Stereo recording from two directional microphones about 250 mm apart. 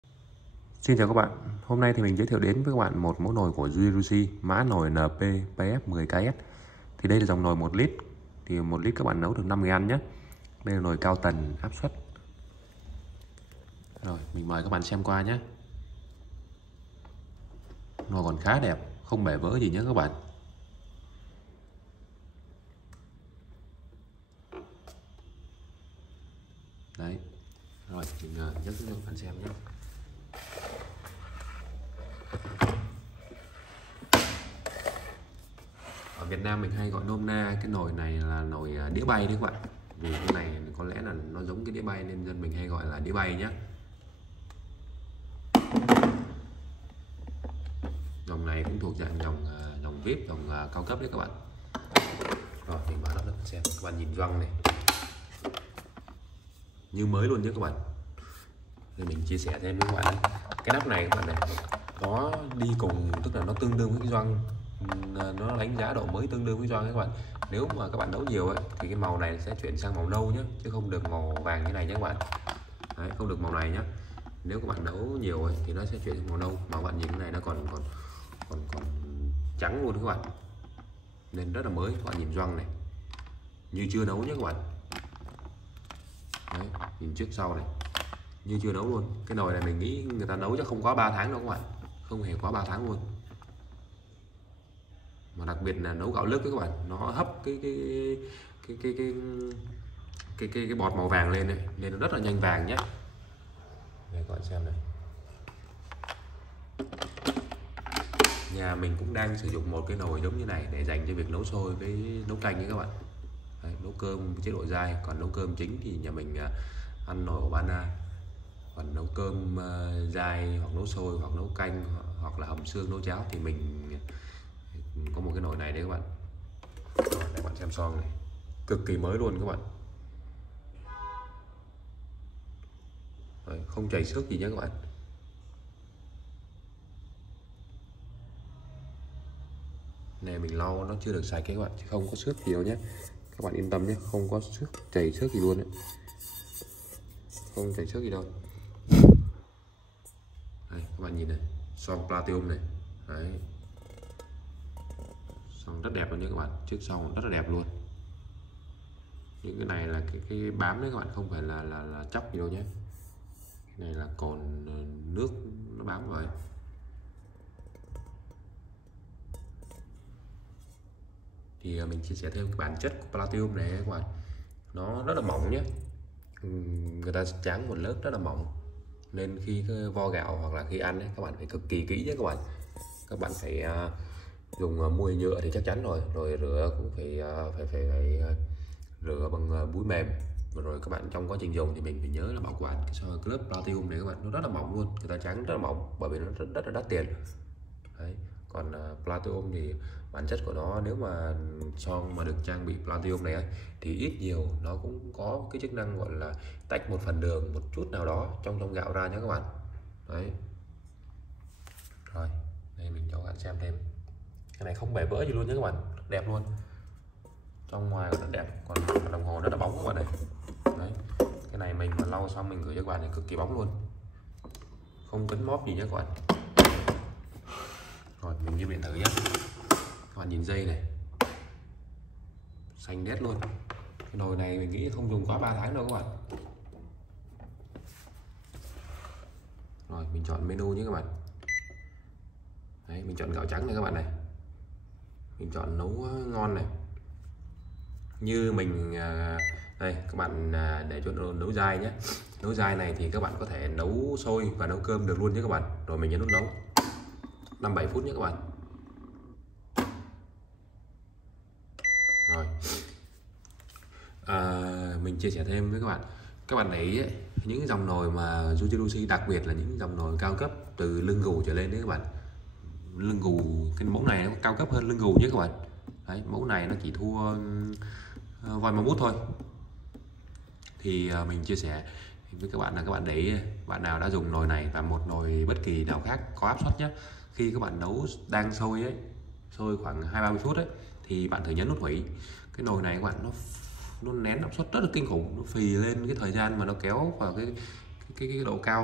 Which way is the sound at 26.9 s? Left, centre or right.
Centre.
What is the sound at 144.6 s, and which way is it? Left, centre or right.
Filing, centre.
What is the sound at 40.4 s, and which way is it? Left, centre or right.
Speech, centre.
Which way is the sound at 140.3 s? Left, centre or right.
Centre.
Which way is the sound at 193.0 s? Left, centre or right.
Centre.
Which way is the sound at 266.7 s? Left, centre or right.
Right.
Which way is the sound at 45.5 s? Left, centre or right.
Centre.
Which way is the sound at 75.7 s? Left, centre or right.
Centre.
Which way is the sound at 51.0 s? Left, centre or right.
Centre.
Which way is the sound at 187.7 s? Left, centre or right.
Centre.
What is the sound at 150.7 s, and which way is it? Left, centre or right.
Speech, centre.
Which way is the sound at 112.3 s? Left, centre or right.
Centre.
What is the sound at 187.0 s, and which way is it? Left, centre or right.
Speech, centre.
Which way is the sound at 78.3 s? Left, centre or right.
Centre.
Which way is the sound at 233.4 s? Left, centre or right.
Centre.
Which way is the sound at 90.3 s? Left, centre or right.
Centre.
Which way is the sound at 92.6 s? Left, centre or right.
Centre.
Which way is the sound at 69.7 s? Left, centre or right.
Centre.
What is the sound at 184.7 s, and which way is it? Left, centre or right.
A man's voice, centre.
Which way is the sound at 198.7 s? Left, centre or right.
Centre.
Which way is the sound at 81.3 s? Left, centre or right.
Centre.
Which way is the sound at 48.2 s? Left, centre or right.
Centre.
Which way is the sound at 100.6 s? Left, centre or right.
Centre.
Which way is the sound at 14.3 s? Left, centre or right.
Centre.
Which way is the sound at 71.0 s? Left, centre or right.
Centre.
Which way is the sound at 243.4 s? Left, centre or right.
Centre.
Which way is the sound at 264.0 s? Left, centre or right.
Centre.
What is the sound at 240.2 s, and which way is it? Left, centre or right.
Speech, centre.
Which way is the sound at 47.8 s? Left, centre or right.
Centre.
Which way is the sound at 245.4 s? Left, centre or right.
Centre.